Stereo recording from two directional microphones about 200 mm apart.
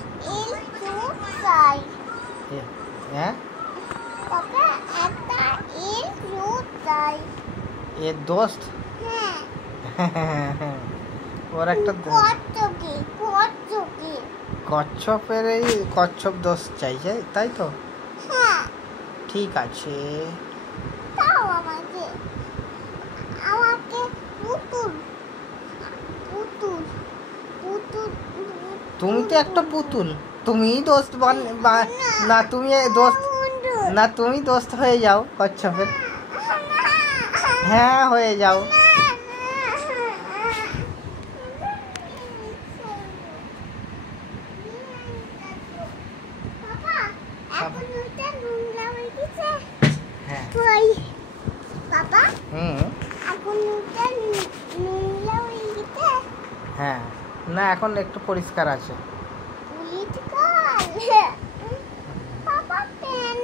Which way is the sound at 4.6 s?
25° right (ahead or behind).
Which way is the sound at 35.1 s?
15° left (ahead or behind).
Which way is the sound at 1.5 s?
25° right (ahead or behind).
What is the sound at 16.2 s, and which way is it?
Speech, 20° right (ahead or behind).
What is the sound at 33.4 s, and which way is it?
Cat, 15° right (ahead or behind).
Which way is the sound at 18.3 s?
15° right (ahead or behind).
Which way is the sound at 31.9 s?
15° right (ahead or behind).